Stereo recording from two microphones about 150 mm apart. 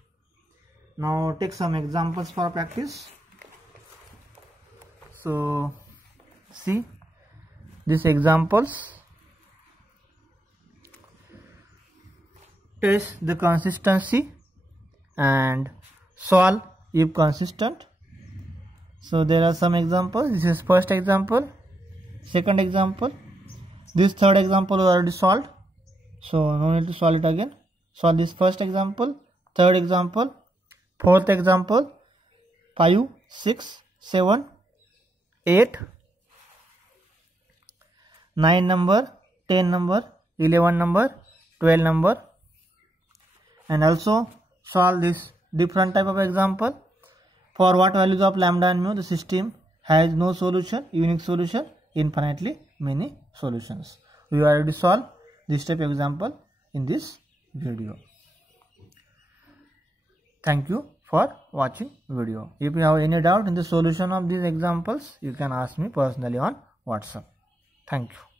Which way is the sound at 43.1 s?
20° right (ahead or behind).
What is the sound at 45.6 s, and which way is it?
Speech, 25° right (ahead or behind).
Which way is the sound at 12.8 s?
10° right (ahead or behind).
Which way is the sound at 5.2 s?
15° right (ahead or behind).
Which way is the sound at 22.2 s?
35° right (ahead or behind).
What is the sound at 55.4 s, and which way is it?
Speech, 25° right (ahead or behind).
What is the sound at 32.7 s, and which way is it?
Speech, 35° right (ahead or behind).